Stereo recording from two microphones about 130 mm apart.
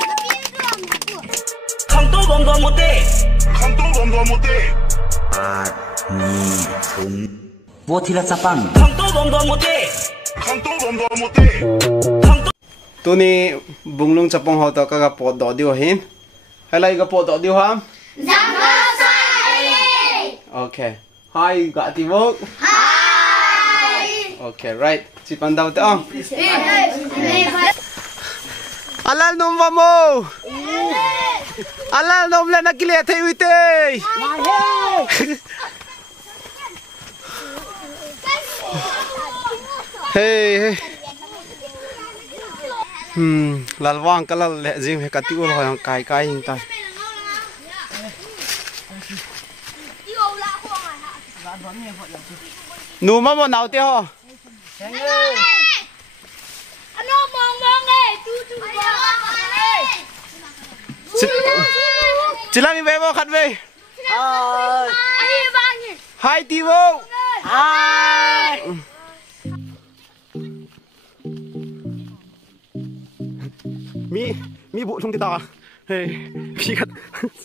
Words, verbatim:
강도 검도 못해. 강도 검도 못해. 아니송. 보티라 사빵. 강도 검도 못해. 강도 검도 못해. Tuni bunglung chapong hoto ka pot do dio hin. Halai ka pot do dio ham. Okay. Hi, got the work. Hi. Okay, right. Si pandaw to. Alal nom ba mo? Alal nom la nakiliat hay wite. Hey. Hmm, lalwang kalal le jim he katiul hoyang kai kai hing ta. Nụ mà một nào tiêu hả? Anh ơi, anh ơi mong mong ơi, chú chú ơi. Chị làm gì về vô khát về? Hai tí vô. Hai. Mi mi bộ trong cái tàu. Hey, mi khát.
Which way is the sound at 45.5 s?
15° left (ahead or behind).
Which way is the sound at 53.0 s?
10° left (ahead or behind).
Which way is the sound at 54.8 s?
5° left (ahead or behind).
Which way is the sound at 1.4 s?
Centre (ahead or behind).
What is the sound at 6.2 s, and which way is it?
A man's voice, centre (ahead or behind).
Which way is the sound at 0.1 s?
20° left (ahead or behind).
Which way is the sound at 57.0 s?
10° left (ahead or behind).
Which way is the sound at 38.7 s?
5° right (ahead or behind).